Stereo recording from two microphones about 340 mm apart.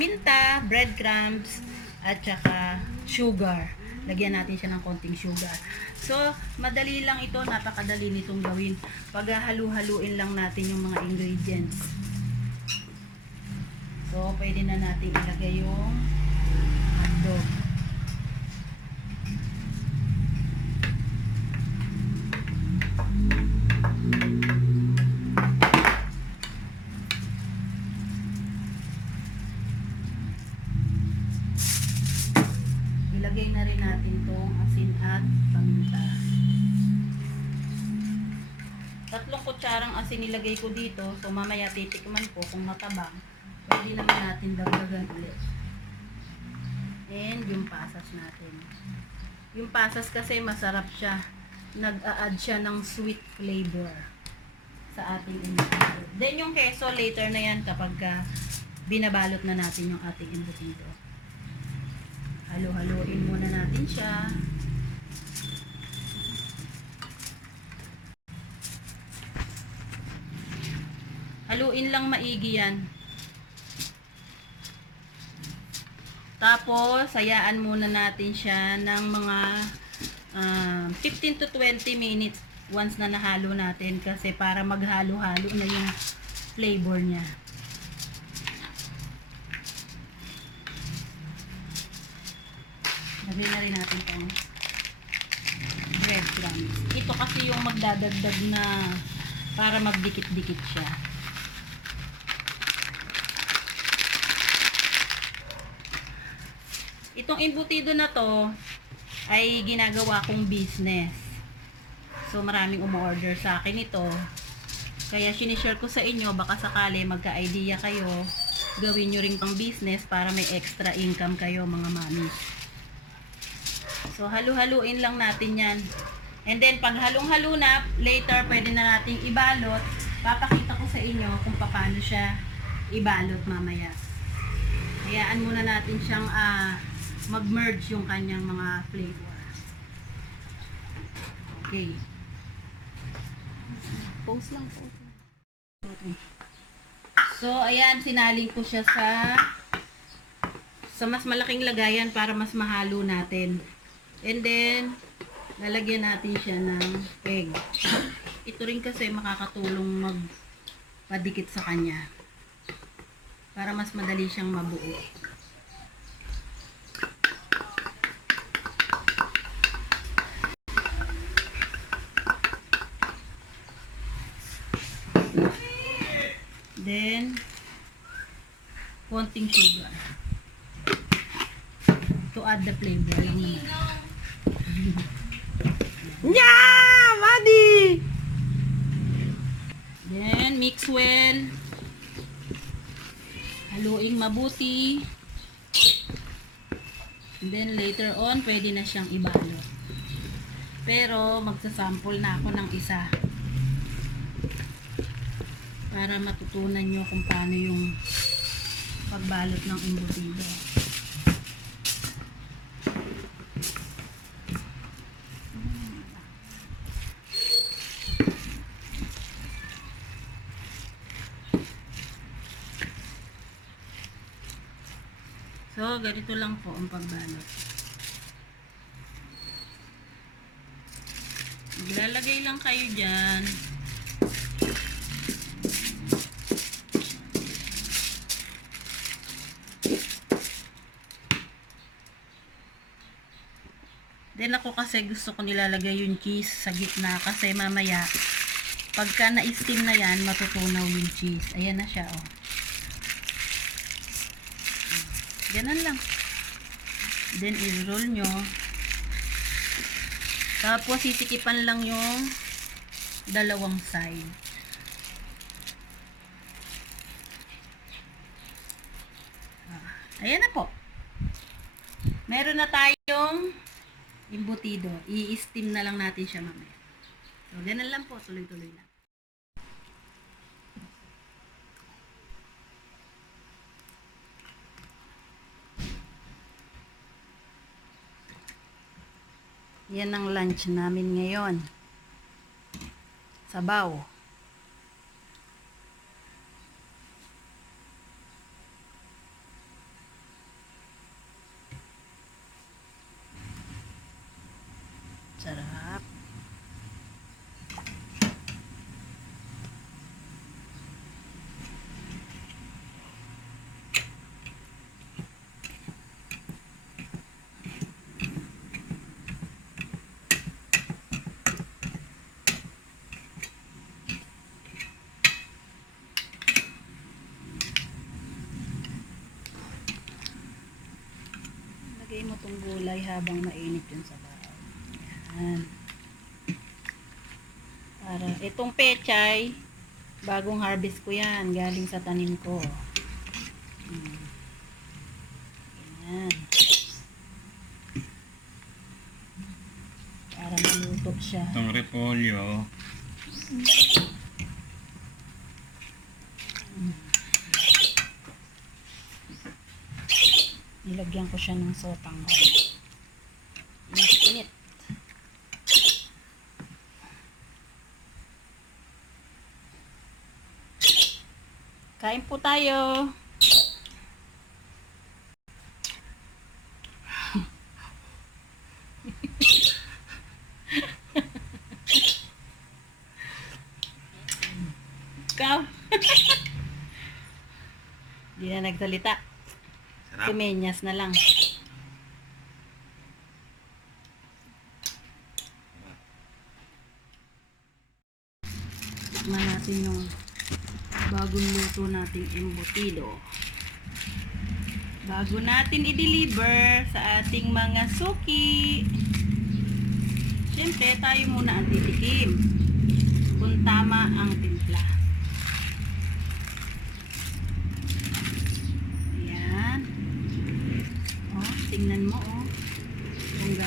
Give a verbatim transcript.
Pinta, breadcrumbs, at saka sugar. Lagyan natin siya ng konting sugar. So, madali lang ito. Napakadali nitong gawin. Paghahalu-haluin lang natin yung mga ingredients. So, pwede na natin ilagay yung hotdog. Ilagay na rin natin itong asin at paminta. Tatlong kutsarang asin nilagay ko dito. So, mamaya titikman ko kung matabang. Pwede naman natin dagdagan ulit. And yung pasas natin. Yung pasas kasi masarap siya. Nag-a-add siya ng sweet flavor sa ating embutido. Then yung keso later na yan kapag uh, binabalot na natin yung ating embutido. Halo-haloin muna natin siya. Haluin lang maigi yan. Tapos, hayaan muna natin siya ng mga uh, fifteen to twenty minutes once na nahalo natin kasi para maghalo-halo na yung flavor niya. Lagyan na rin natin itong breadcrumbs. Ito kasi yung magdadagdag na para magdikit-dikit siya. Itong embutido na to ay ginagawa kong business. So maraming umu-order sa akin ito. Kaya sinishare ko sa inyo, baka sakali magka-idea kayo, gawin nyo rin pang business para may extra income kayo mga mami. So, halu-haluin lang natin yan. And then, pag halong-halo na, later, pwede na nating ibalot. Papakita ko sa inyo kung paano siya ibalot mamaya. Hayaan muna natin siyang uh, mag-merge yung kanyang mga flavor. Okay. Pause lang po. So, ayan, sinaling ko siya sa sa mas malaking lagayan para mas mahalo natin. And then, lalagyan natin siya ng egg. Ito rin kasi makakatulong magpadikit sa kanya. Para mas madali siyang mabuo. Then, konting sugar. To add the flavor. Yeah, buddy. Then mix well. Haluin mabuti. And then later on, pwede na siyang ibalot. Pero magsasample na ako ng isa. Para matutunan nyo kung paano yung pagbalot ng embutido. So, ganito lang po ang pagbalot. Maglalagay lang kayo dyan. Then ako kasi gusto ko nilalagay yung cheese sa gitna kasi mamaya pagka na-steam na yan, matutunaw yung cheese. Ayan na siya, oh. Ganun lang. Then i-roll nyo. Tapos sisikipan lang yung dalawang side. Ayan na po. Meron na tayong embutido. I-steam na lang natin siya mamaya. So, ganun lang po. Tuloy-tuloy lang. Yan ang lunch namin ngayon. Sabaw. Sarap. Lagay mo tong gulay habang mainit yung sabaw. Ayan. Para, itong pechay, bagong harvest ko yan. Galing sa tanim ko. Hmm. Ayan. Para malutok siya. Itong repolyo. Hmm. Nilagyan ko siya ng sotang. Init-init. Kain po tayo. Ikaw. Hindi na nagsalita. Kumenyas na lang. Tikman natin yung bagong luto nating embutido. Bago natin i-deliver sa ating mga suki. Siyempre, tayo muna ang titikim kung tama ang timpla. Tingnan mo, oh. Kung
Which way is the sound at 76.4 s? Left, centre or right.
Centre.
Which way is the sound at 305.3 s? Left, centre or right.
Centre.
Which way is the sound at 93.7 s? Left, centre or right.
Centre.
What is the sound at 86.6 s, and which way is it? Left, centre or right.
A man's voice, centre.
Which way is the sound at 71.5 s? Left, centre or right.
Centre.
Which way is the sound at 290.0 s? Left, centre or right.
Centre.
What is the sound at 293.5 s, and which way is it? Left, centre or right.
Speech, centre.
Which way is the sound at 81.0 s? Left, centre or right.
Left.